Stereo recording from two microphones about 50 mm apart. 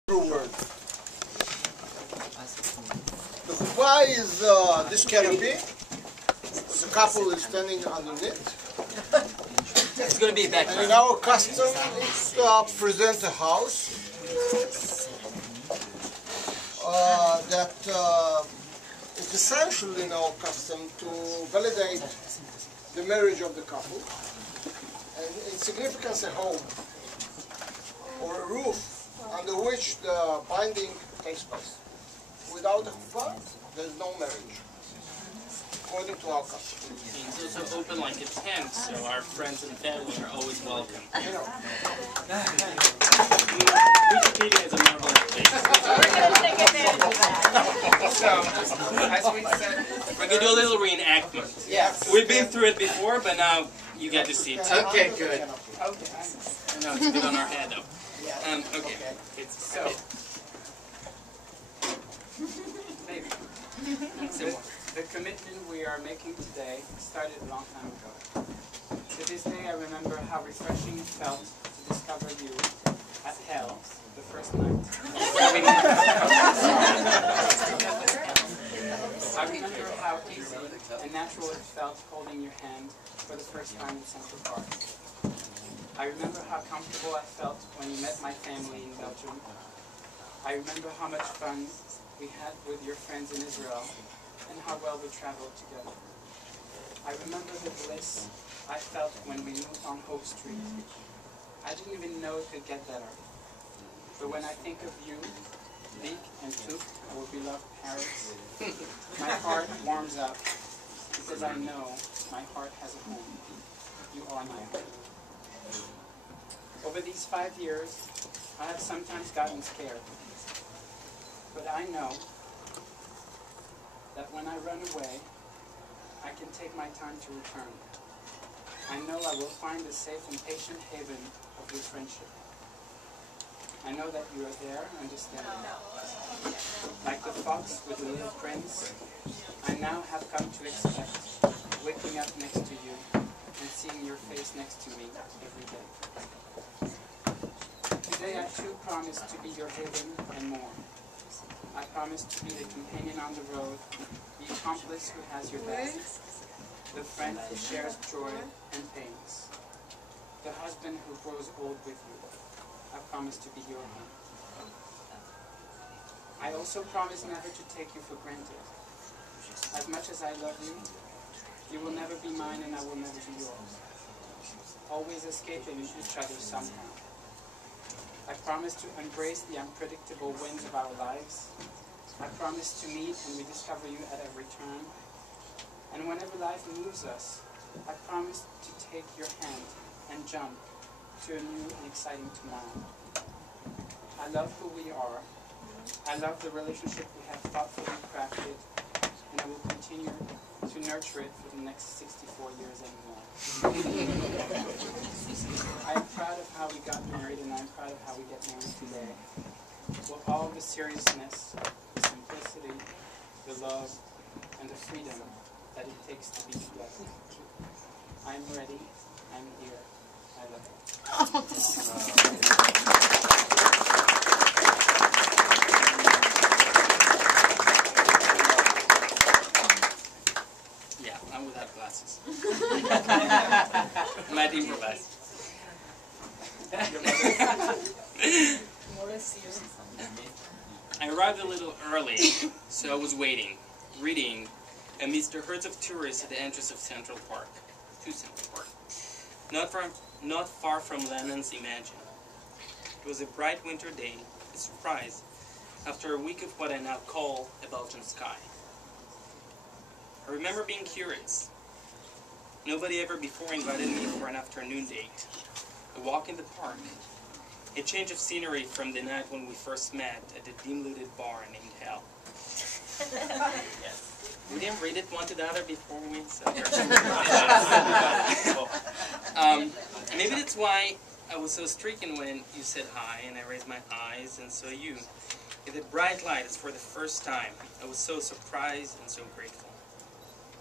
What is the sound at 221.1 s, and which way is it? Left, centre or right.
Keys jangling, left.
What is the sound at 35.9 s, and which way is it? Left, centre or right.
Speech, centre.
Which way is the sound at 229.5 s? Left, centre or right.
Right.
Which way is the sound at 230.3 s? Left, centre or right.
Right.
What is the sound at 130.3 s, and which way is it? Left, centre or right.
Speech, centre.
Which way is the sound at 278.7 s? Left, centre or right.
Right.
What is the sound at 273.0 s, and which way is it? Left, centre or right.
A woman's voice, centre.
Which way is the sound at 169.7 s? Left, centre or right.
Centre.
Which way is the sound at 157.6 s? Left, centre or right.
Centre.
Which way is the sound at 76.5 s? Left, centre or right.
Right.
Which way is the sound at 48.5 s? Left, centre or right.
Right.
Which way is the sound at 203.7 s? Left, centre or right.
Centre.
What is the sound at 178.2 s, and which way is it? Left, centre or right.
Speech, centre.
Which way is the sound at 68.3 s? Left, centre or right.
Centre.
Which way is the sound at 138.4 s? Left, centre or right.
Centre.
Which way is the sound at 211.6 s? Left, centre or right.
Right.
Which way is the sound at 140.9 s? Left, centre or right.
Right.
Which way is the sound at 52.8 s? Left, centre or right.
Right.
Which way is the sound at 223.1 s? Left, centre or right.
Right.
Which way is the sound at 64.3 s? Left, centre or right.
Centre.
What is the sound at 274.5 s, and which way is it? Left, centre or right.
Speech, centre.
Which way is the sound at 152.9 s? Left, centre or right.
Centre.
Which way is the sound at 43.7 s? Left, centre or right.
Centre.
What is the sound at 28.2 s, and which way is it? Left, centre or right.
Speech, centre.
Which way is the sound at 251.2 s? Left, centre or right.
Centre.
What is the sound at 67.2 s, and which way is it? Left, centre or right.
Speech, centre.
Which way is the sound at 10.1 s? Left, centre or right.
Centre.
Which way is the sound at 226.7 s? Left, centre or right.
Right.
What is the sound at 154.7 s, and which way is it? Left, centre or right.
A woman's voice, centre.